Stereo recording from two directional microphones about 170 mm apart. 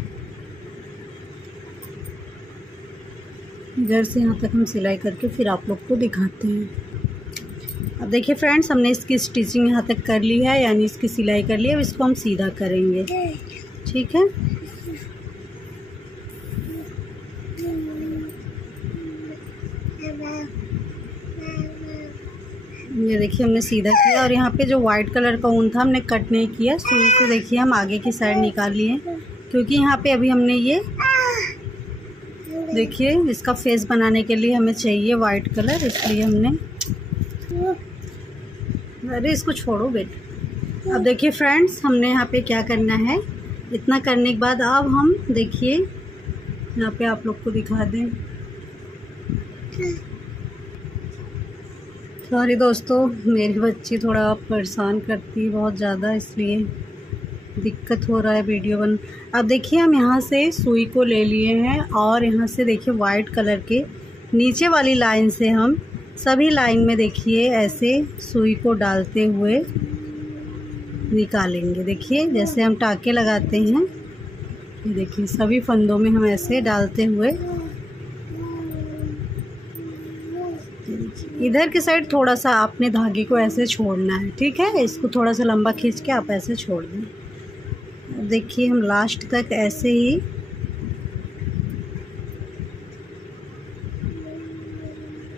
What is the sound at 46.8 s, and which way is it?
A woman's voice, centre (ahead or behind).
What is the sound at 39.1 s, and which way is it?
A woman's voice, centre (ahead or behind).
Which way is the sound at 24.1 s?
Centre (ahead or behind).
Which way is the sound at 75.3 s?
Centre (ahead or behind).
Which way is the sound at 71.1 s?
Centre (ahead or behind).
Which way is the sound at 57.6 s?
5° left (ahead or behind).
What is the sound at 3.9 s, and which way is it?
Speech, 10° right (ahead or behind).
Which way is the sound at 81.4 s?
Centre (ahead or behind).